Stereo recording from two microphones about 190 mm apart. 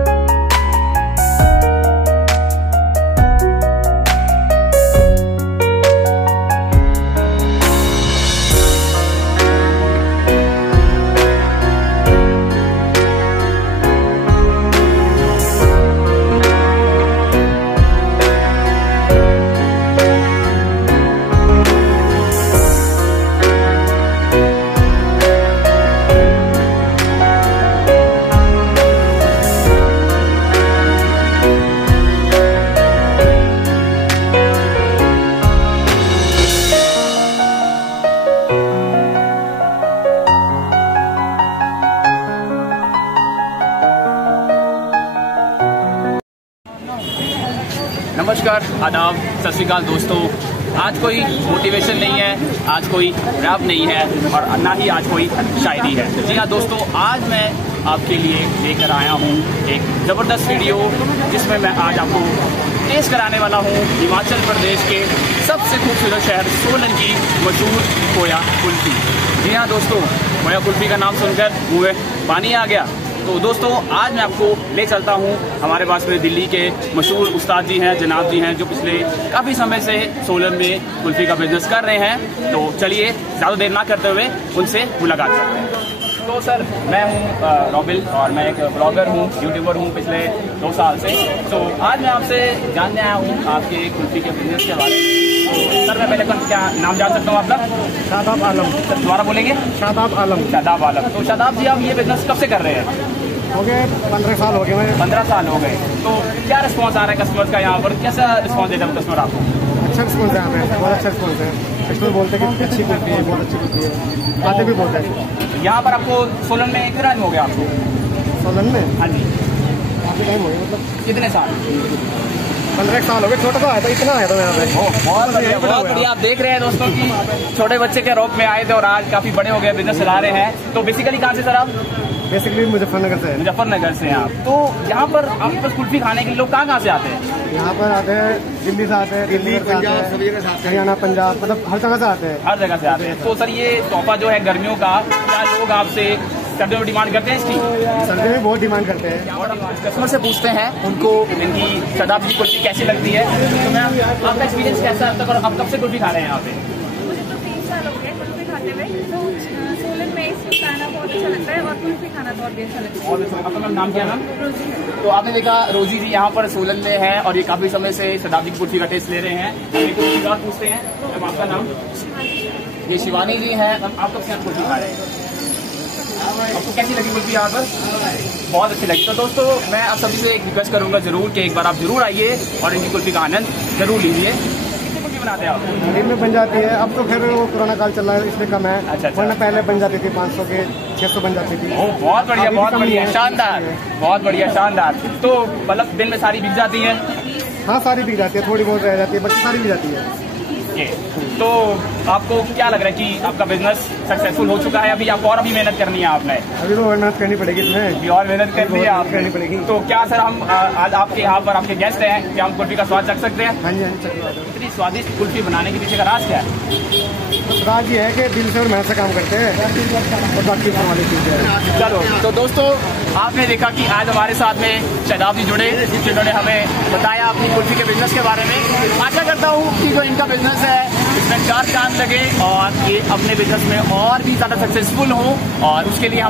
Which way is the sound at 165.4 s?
25° right (ahead or behind).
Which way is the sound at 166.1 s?
10° right (ahead or behind).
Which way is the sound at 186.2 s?
15° left (ahead or behind).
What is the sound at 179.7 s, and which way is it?
Speech, 20° right (ahead or behind).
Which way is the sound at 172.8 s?
15° right (ahead or behind).